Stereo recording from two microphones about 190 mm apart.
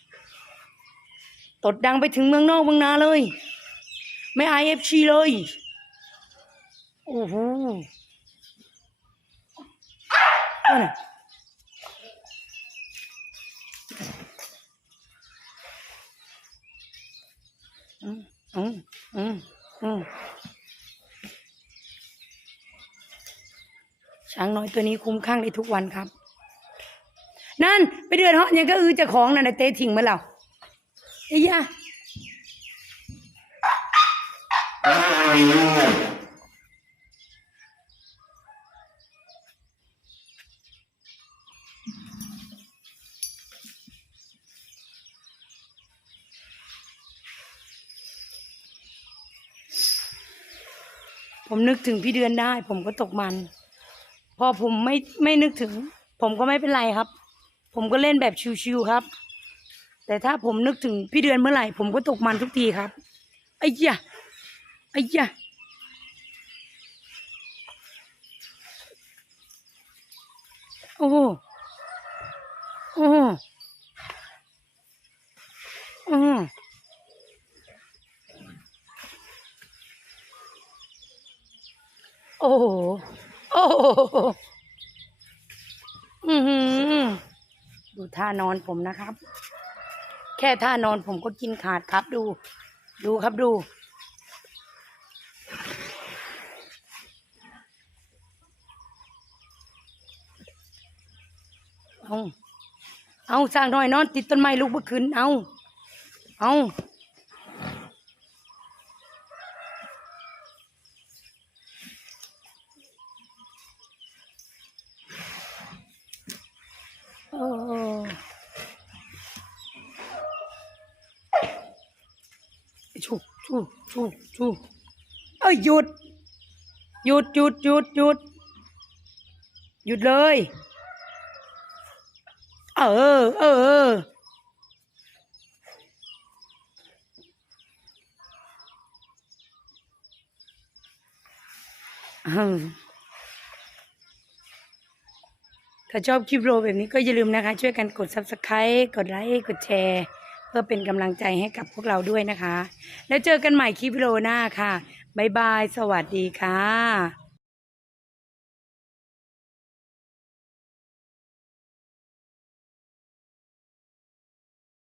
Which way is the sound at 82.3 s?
5° left (ahead or behind).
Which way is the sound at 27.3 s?
5° right (ahead or behind).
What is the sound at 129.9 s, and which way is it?
Speech, 10° right (ahead or behind).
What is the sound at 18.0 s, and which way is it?
Jingle bell, 5° right (ahead or behind).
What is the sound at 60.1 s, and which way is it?
A woman's voice, centre (ahead or behind).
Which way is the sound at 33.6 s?
Centre (ahead or behind).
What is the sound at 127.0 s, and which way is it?
Speech, 5° right (ahead or behind).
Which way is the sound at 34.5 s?
5° right (ahead or behind).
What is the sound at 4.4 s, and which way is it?
Speech, centre (ahead or behind).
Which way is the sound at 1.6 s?
5° right (ahead or behind).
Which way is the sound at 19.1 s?
5° right (ahead or behind).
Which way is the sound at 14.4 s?
Centre (ahead or behind).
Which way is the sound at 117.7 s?
5° right (ahead or behind).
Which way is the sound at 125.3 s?
15° right (ahead or behind).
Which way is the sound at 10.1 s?
Centre (ahead or behind).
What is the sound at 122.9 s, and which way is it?
Speech, 5° right (ahead or behind).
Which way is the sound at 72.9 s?
10° right (ahead or behind).